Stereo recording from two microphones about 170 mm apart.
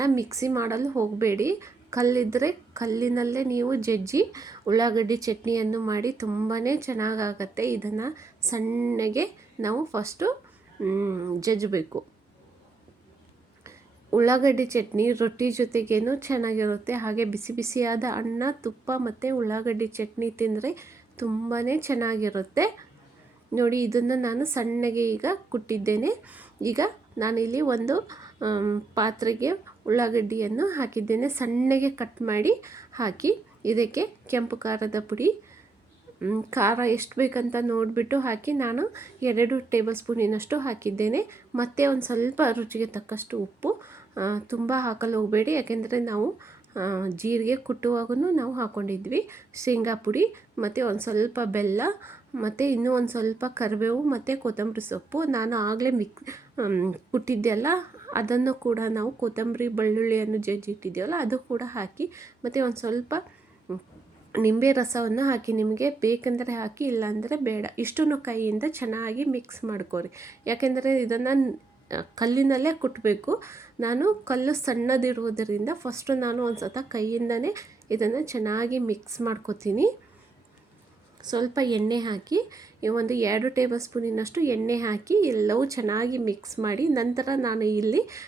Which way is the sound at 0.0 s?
20° right (ahead or behind).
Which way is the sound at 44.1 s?
15° right (ahead or behind).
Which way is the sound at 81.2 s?
25° right (ahead or behind).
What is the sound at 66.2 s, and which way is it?
Speech, 15° right (ahead or behind).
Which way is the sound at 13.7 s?
15° right (ahead or behind).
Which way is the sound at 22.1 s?
15° right (ahead or behind).